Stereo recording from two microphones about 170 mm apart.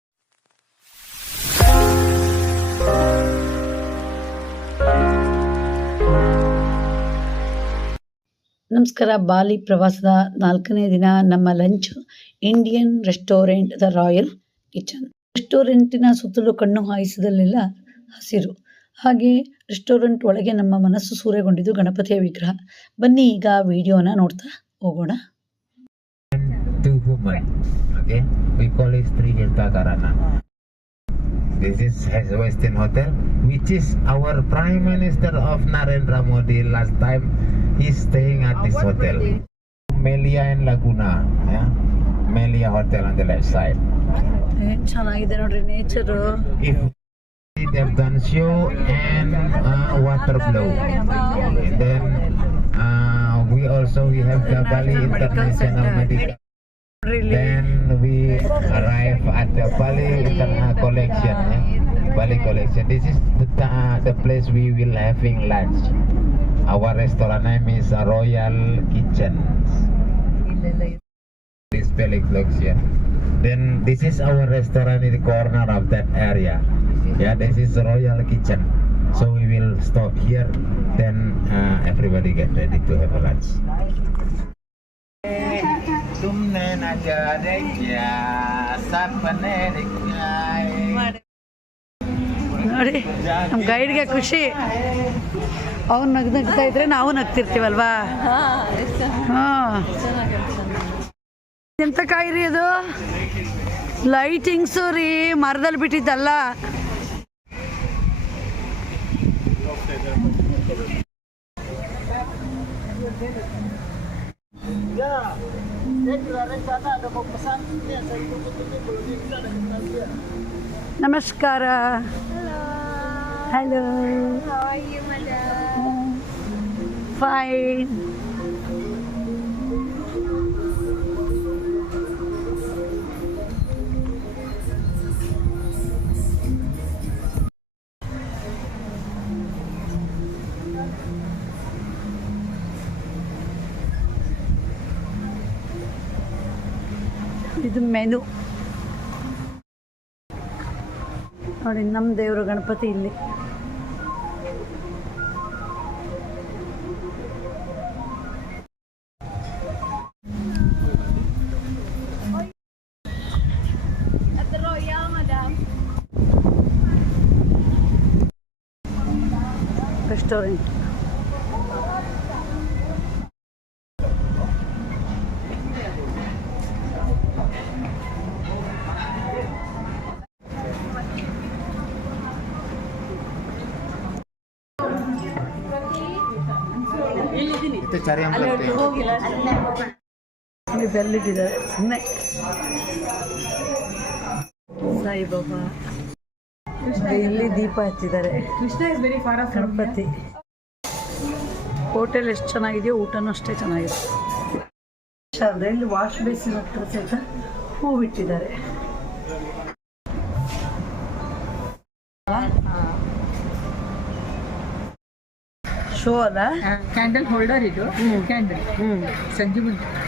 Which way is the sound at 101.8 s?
10° right (ahead or behind).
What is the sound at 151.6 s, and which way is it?
Speech, 20° left (ahead or behind).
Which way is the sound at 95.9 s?
20° left (ahead or behind).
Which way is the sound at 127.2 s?
5° left (ahead or behind).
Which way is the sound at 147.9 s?
Centre (ahead or behind).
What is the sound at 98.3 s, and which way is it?
A woman's voice, 25° left (ahead or behind).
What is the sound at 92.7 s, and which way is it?
Speech, centre (ahead or behind).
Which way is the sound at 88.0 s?
Centre (ahead or behind).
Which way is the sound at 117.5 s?
25° right (ahead or behind).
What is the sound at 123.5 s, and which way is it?
Speech, 15° left (ahead or behind).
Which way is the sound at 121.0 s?
10° left (ahead or behind).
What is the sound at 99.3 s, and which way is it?
Speech, 5° left (ahead or behind).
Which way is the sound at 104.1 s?
Centre (ahead or behind).